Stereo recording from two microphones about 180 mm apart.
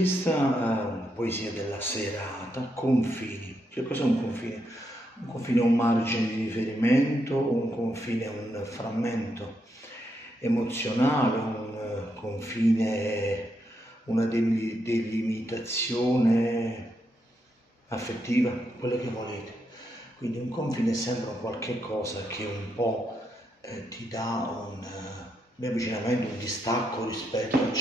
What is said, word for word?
Questa è una poesia della serata, confini. Che cos'è un confine? Un confine è un margine di riferimento, un confine è un frammento emozionale, un confine è una delimitazione affettiva, quello che volete. Quindi un confine sembra qualche cosa che un po' eh, ti dà un, un avvicinamento, un distacco rispetto a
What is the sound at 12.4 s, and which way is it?
A man's voice, 15° left (ahead or behind).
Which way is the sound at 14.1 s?
15° left (ahead or behind).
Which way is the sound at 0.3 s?
10° left (ahead or behind).